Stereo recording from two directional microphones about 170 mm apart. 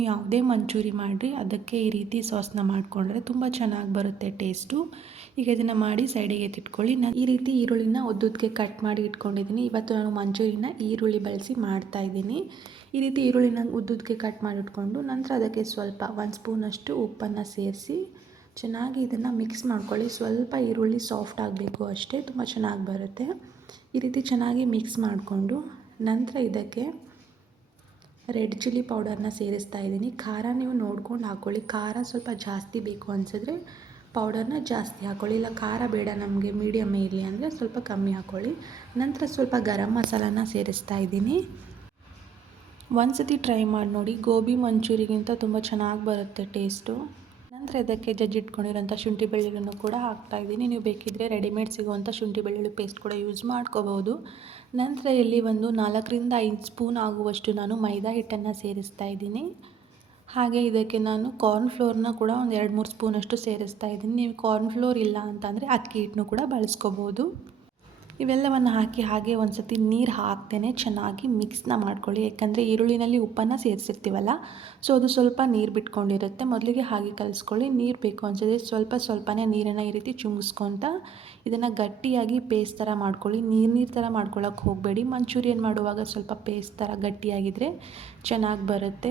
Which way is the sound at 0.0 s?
40° right (ahead or behind).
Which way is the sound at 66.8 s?
40° right (ahead or behind).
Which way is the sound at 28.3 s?
25° right (ahead or behind).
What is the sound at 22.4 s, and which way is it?
A woman's voice, 25° right (ahead or behind).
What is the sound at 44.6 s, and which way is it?
A woman's voice, 40° right (ahead or behind).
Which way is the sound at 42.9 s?
40° right (ahead or behind).